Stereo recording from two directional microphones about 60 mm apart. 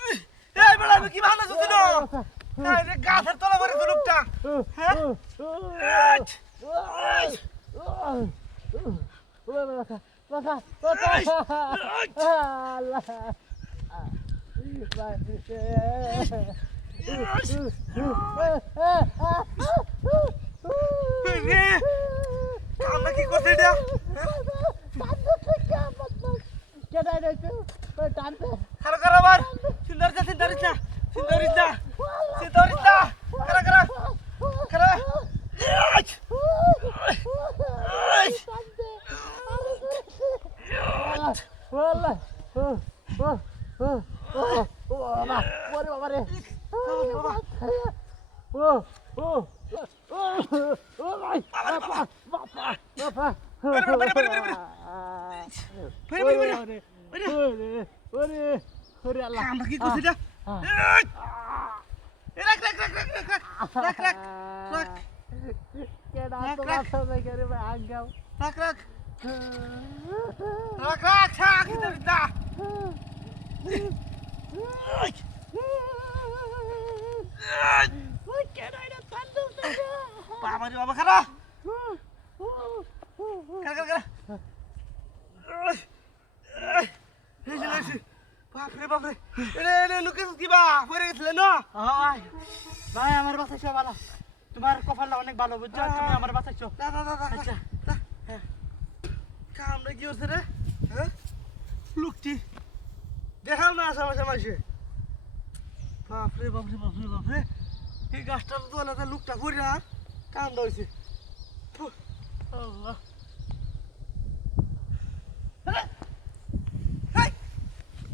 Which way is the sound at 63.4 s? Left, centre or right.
Centre.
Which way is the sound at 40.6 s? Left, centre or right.
Left.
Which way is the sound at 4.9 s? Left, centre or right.
Centre.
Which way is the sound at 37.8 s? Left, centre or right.
Left.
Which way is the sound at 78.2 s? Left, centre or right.
Centre.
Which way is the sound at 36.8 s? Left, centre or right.
Left.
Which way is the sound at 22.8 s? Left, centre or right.
Left.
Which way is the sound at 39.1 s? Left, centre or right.
Left.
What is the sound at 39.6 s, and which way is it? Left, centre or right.
Wail, left.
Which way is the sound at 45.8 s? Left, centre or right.
Right.